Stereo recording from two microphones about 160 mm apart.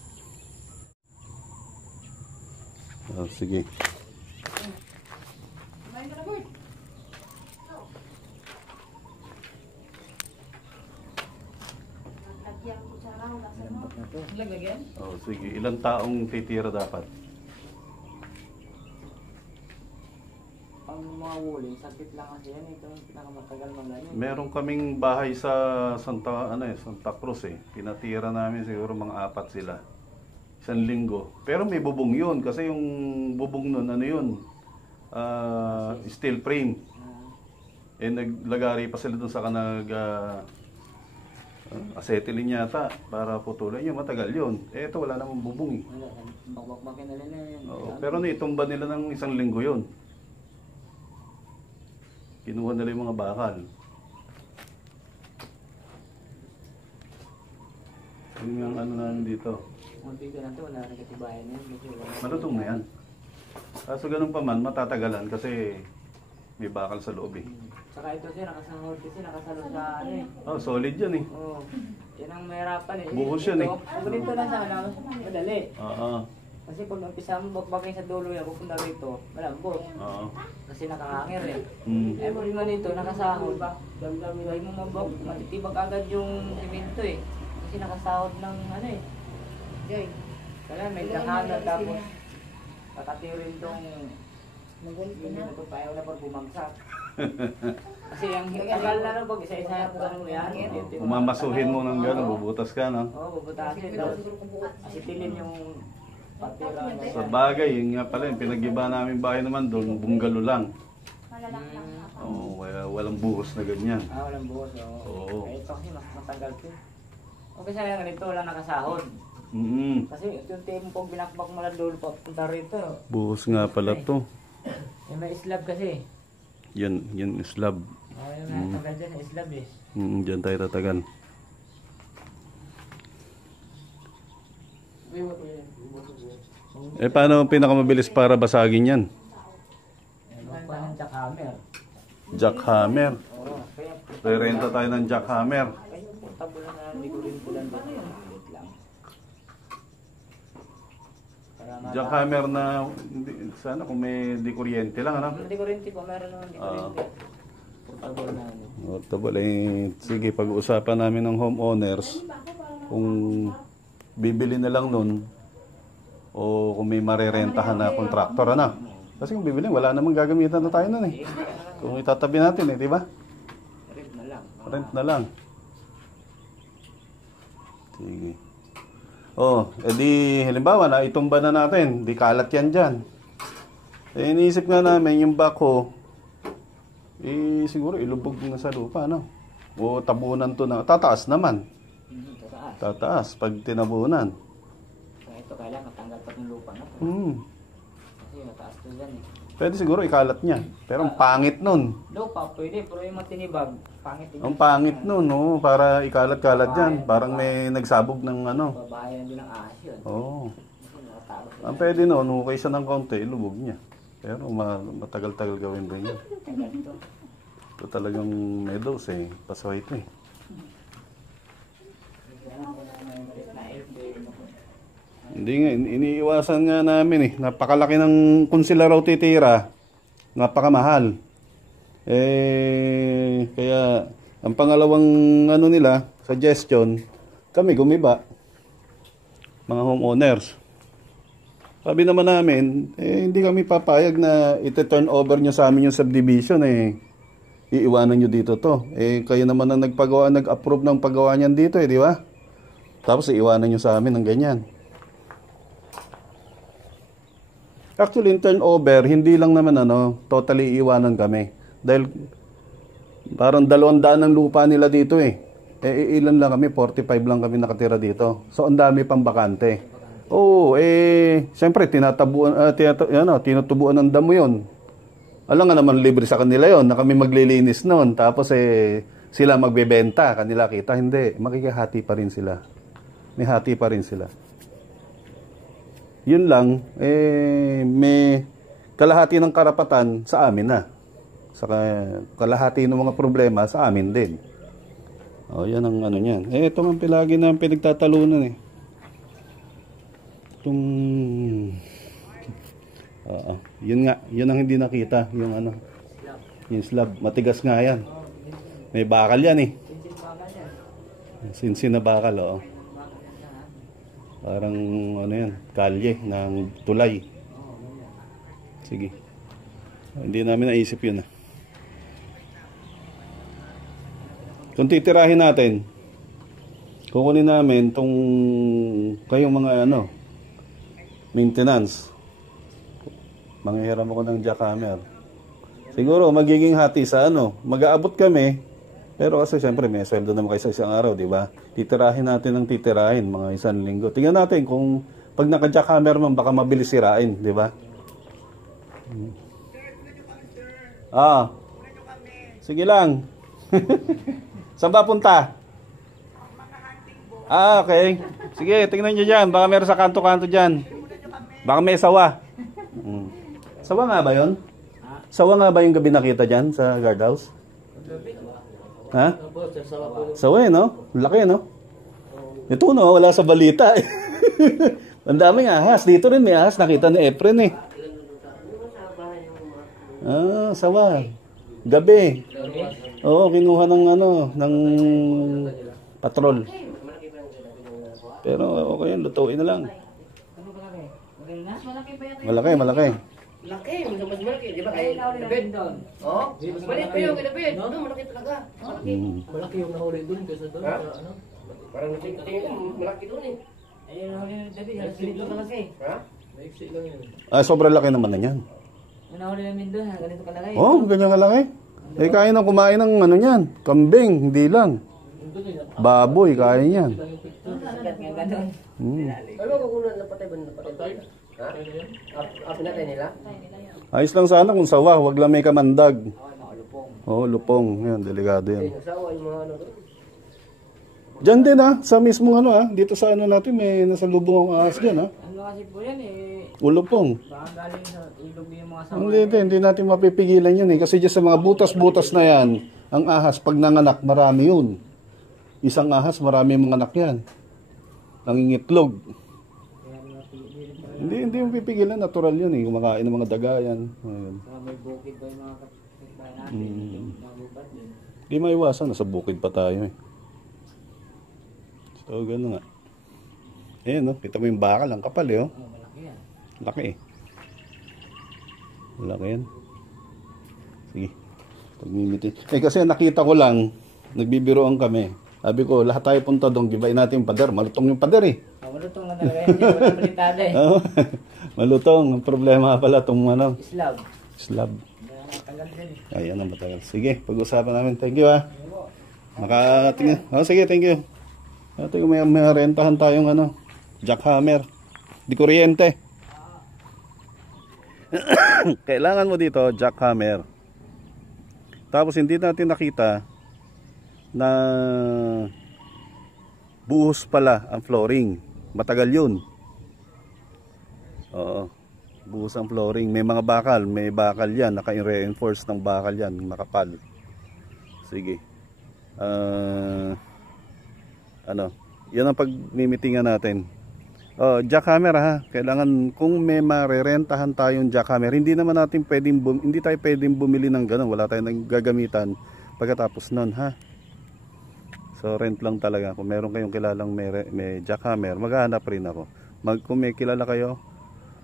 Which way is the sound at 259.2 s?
20° right (ahead or behind).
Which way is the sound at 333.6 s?
35° right (ahead or behind).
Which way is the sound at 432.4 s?
50° right (ahead or behind).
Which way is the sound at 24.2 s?
5° left (ahead or behind).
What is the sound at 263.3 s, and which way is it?
A man's voice, 20° right (ahead or behind).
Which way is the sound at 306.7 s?
65° right (ahead or behind).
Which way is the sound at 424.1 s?
35° right (ahead or behind).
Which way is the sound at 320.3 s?
55° right (ahead or behind).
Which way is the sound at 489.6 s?
60° right (ahead or behind).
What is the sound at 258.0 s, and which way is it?
A man's voice, 20° right (ahead or behind).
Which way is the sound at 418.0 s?
Centre (ahead or behind).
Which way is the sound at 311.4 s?
60° right (ahead or behind).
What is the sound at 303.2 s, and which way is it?
Speech, 60° right (ahead or behind).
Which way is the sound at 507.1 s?
15° right (ahead or behind).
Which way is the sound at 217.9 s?
20° left (ahead or behind).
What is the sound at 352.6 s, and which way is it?
Speech, 25° right (ahead or behind).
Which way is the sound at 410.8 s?
15° right (ahead or behind).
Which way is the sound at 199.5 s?
30° left (ahead or behind).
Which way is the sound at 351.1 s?
20° right (ahead or behind).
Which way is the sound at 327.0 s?
50° right (ahead or behind).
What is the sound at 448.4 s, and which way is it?
Speech, 45° right (ahead or behind).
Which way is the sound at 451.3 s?
15° right (ahead or behind).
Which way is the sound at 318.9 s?
55° right (ahead or behind).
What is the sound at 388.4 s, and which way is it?
Speech, 45° right (ahead or behind).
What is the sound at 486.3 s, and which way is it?
Speech, 50° right (ahead or behind).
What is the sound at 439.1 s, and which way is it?
A man's voice, 35° right (ahead or behind).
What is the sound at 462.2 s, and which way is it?
A man's voice, 40° right (ahead or behind).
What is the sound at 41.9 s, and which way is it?
Speech, 10° left (ahead or behind).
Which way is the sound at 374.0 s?
40° right (ahead or behind).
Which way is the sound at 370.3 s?
40° right (ahead or behind).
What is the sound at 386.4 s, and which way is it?
Speech, 40° right (ahead or behind).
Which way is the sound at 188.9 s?
30° left (ahead or behind).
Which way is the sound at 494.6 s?
50° right (ahead or behind).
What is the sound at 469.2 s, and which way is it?
Speech, 45° right (ahead or behind).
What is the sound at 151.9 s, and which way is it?
Speech, 10° left (ahead or behind).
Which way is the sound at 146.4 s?
5° right (ahead or behind).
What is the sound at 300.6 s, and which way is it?
Speech, 50° right (ahead or behind).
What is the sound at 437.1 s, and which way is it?
A man's voice, 40° right (ahead or behind).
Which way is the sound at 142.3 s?
25° left (ahead or behind).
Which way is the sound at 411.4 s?
45° right (ahead or behind).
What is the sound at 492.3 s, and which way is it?
A man's voice, 20° right (ahead or behind).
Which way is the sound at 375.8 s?
40° right (ahead or behind).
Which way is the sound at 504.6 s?
15° right (ahead or behind).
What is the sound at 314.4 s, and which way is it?
A man's voice, 60° right (ahead or behind).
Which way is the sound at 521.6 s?
20° right (ahead or behind).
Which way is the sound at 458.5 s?
40° right (ahead or behind).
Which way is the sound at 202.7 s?
Centre (ahead or behind).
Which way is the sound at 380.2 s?
45° right (ahead or behind).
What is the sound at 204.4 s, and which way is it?
A man's voice, 20° left (ahead or behind).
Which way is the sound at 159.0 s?
20° left (ahead or behind).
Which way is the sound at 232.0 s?
20° right (ahead or behind).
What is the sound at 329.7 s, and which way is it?
Speech, 50° right (ahead or behind).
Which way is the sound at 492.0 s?
30° right (ahead or behind).